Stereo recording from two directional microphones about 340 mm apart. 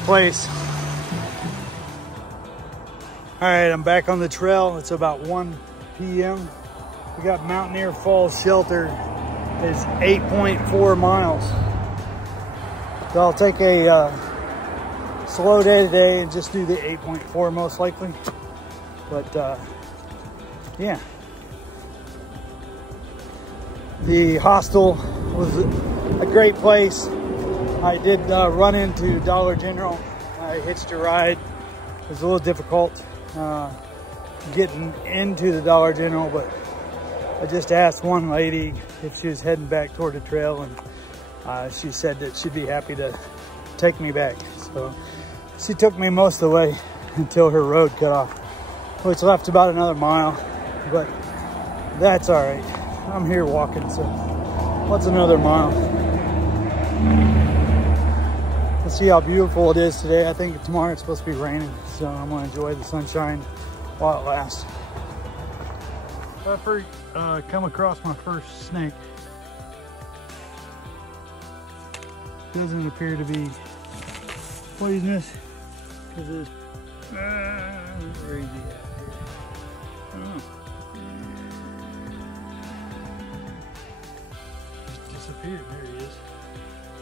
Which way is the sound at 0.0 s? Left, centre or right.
Centre.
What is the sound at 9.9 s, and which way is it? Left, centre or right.
A man's voice, centre.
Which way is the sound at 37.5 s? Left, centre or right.
Centre.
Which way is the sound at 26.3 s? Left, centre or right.
Centre.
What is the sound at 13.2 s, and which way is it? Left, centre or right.
Speech, centre.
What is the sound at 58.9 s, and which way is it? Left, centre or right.
Speech, centre.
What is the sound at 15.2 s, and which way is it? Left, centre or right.
Speech, centre.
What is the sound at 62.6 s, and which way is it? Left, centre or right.
Speech, centre.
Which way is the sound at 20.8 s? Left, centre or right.
Centre.